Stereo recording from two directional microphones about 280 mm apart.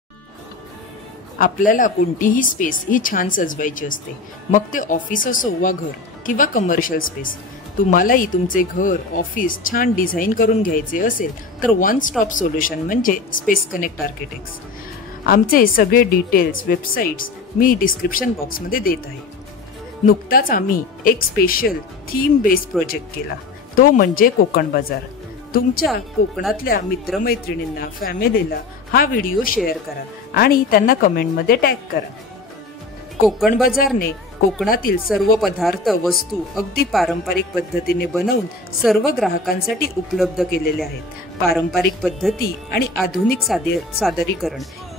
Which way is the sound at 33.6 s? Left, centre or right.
Left.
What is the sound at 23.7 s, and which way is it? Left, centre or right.
A woman's voice, left.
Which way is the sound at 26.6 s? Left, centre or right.
Left.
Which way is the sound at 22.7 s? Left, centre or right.
Centre.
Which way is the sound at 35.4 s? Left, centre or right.
Centre.